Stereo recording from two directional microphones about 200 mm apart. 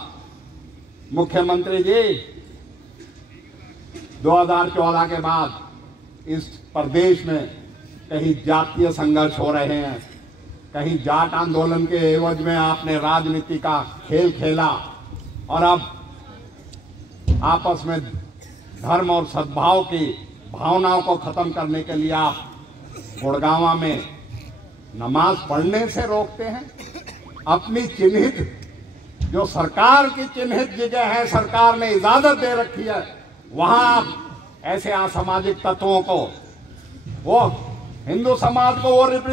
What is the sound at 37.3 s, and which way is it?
A man's voice, 5° right (ahead or behind).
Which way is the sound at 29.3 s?
10° right (ahead or behind).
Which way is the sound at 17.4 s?
10° right (ahead or behind).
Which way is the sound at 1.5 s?
10° right (ahead or behind).